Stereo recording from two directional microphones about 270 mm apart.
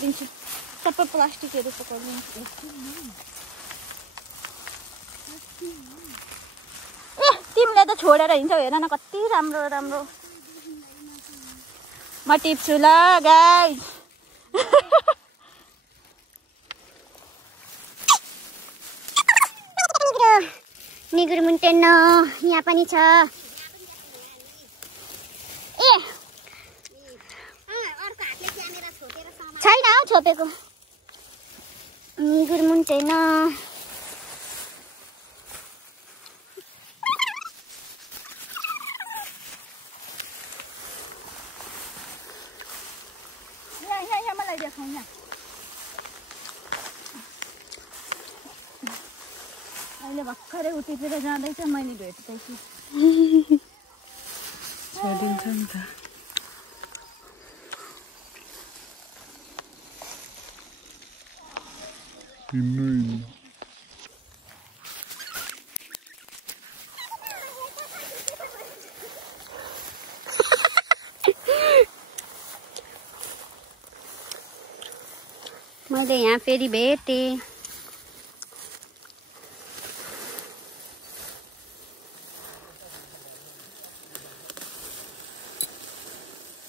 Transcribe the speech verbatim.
Din să pe plastic e după acolo. ए तिमीले त छोडेर हिँड्छौ हेर न कति राम्रो राम्रो म टिप्छु ल गाइस निगुर मुन्टेन यहाँ पनि छ ए अर्को हातले क्यामेरा छोपेर छैन हौ छोपेको निगुर मुन्टेन अहिले भर्खरै उठेर जाँदैछ मैले भेट्दैछु छोडिन्छ नि त हिँड्नु मैले यहाँ फेरि भेटेँ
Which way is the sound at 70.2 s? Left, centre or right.
Centre.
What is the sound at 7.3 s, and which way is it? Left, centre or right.
Speech, centre.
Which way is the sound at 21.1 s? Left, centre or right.
Centre.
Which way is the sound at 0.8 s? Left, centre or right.
Right.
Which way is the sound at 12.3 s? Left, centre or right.
Centre.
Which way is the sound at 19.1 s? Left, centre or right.
Centre.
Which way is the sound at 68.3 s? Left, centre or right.
Centre.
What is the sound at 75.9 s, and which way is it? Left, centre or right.
Speech, centre.